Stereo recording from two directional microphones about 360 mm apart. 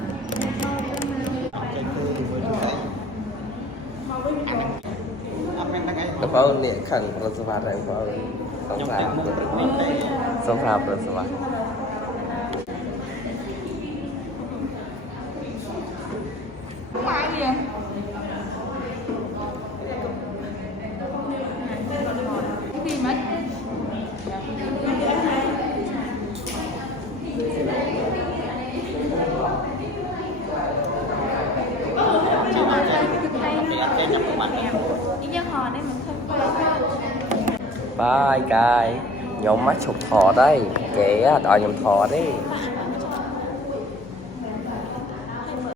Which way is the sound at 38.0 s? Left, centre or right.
Centre.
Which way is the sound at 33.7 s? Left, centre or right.
Centre.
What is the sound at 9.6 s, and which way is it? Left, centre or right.
Speech, centre.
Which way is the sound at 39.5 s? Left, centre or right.
Centre.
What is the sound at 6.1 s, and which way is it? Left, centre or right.
A man's voice, centre.